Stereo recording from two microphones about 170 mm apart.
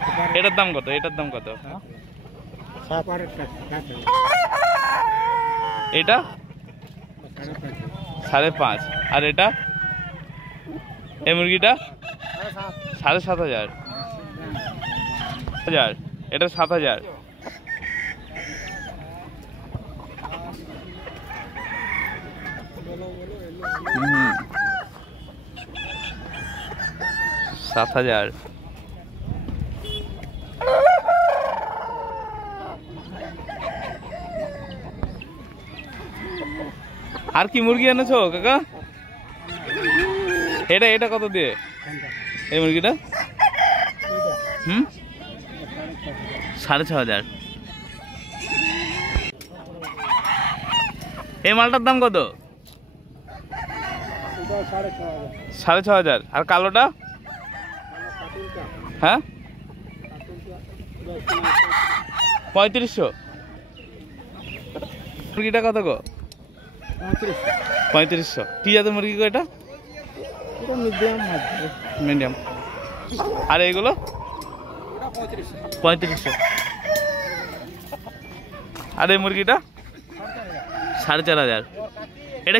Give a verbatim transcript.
এটার দাম কত? এটার দাম কত? এটা সাড়ে পাঁচ। আর এটা এই মুরগিটা সাড়ে সাত হাজার হাজার এটা সাত হাজার। হুম সাত হাজার। আর কি মুরগি এনেছো কাকা? এটা এটা কত দিয়ে এই মুরগিটা? হুম সাড়ে ছ হাজার। এই মালটার দাম কত? সাড়ে ছ হাজার। আর কালোটা? হ্যাঁ পঁয়ত্রিশশো। মুরগিটা কত গো? পঁয়ত্রিশশো। কি জাতের মুরগি গো এটা? মিডিয়াম। আর এইগুলো? পঁয়ত্রিশশো। আর এই মুরগিটা? সাড়ে চার হাজার।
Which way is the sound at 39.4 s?
90° left.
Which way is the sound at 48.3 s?
90° left.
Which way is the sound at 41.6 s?
90° left.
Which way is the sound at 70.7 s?
35° left (ahead or behind).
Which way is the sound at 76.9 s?
45° right (ahead or behind).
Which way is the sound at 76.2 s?
50° right (ahead or behind).